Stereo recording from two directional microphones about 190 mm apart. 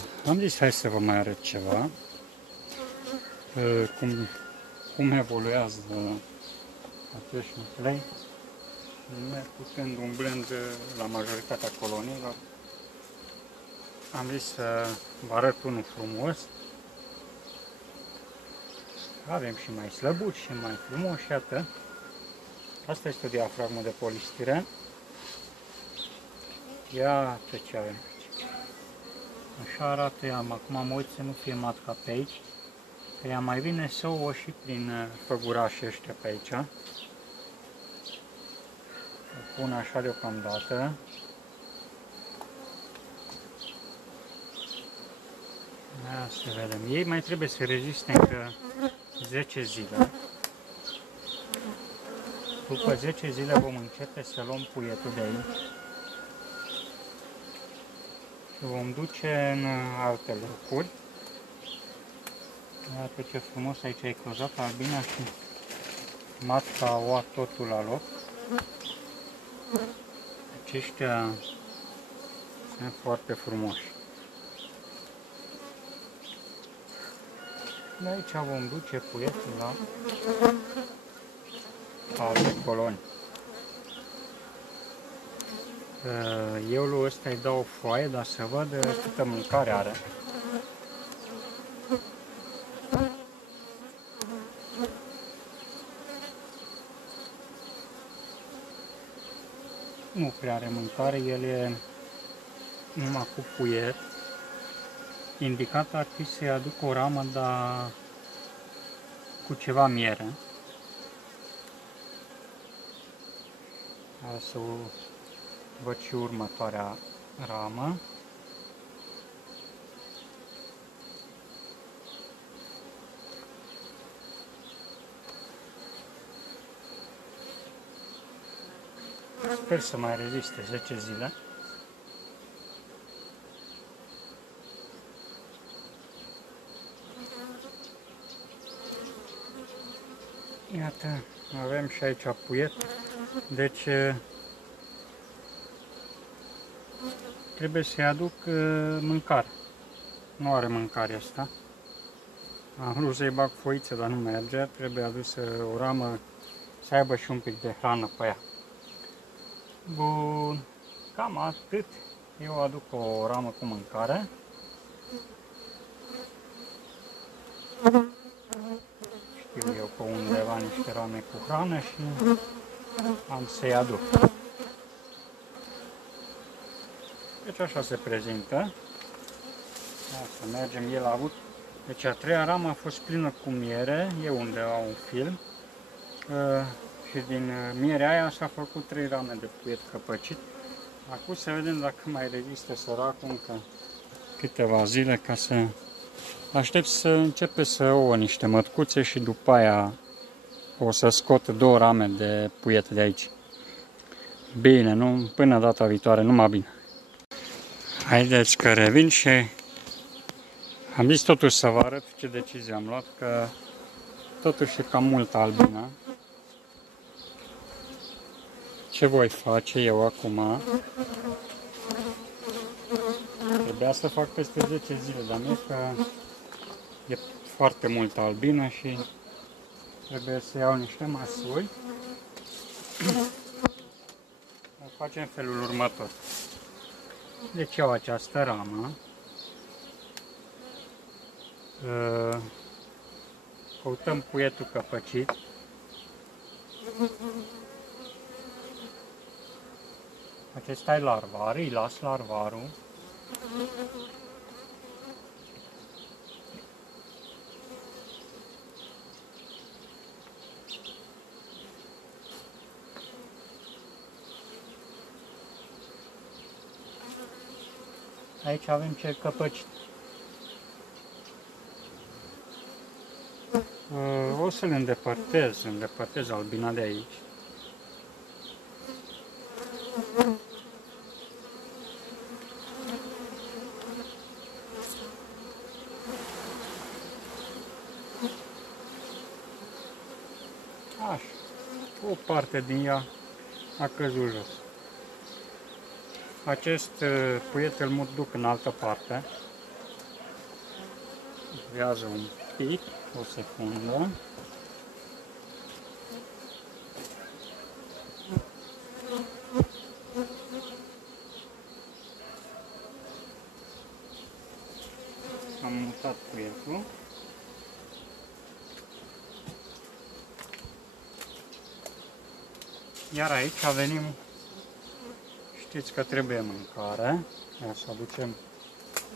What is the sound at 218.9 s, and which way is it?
Speech, 30° right (ahead or behind).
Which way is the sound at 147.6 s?
5° left (ahead or behind).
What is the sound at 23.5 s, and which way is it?
Insect, centre (ahead or behind).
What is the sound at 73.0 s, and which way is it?
Insect, 10° left (ahead or behind).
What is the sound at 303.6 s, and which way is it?
Insect, 45° right (ahead or behind).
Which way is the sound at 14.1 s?
Centre (ahead or behind).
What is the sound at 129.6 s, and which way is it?
Speech, centre (ahead or behind).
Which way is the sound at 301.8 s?
20° right (ahead or behind).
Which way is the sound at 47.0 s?
5° left (ahead or behind).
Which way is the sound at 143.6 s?
10° left (ahead or behind).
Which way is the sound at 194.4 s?
45° right (ahead or behind).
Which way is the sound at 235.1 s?
10° right (ahead or behind).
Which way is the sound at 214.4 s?
20° right (ahead or behind).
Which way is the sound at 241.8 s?
10° left (ahead or behind).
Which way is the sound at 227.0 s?
45° right (ahead or behind).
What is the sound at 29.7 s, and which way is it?
Speech, 5° left (ahead or behind).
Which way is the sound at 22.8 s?
Centre (ahead or behind).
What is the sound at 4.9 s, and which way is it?
Speech, 55° right (ahead or behind).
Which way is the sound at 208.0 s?
5° left (ahead or behind).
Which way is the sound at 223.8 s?
40° right (ahead or behind).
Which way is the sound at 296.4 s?
5° left (ahead or behind).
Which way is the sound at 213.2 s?
15° right (ahead or behind).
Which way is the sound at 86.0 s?
5° left (ahead or behind).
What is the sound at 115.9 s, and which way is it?
Speech, centre (ahead or behind).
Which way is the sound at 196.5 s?
35° right (ahead or behind).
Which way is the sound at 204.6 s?
5° right (ahead or behind).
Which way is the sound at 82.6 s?
Centre (ahead or behind).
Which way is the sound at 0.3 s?
45° right (ahead or behind).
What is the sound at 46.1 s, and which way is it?
Speech, 5° left (ahead or behind).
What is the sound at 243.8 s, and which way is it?
Speech, 5° left (ahead or behind).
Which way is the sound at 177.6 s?
10° left (ahead or behind).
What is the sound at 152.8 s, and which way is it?
Speech, 15° left (ahead or behind).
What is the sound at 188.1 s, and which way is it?
Speech, centre (ahead or behind).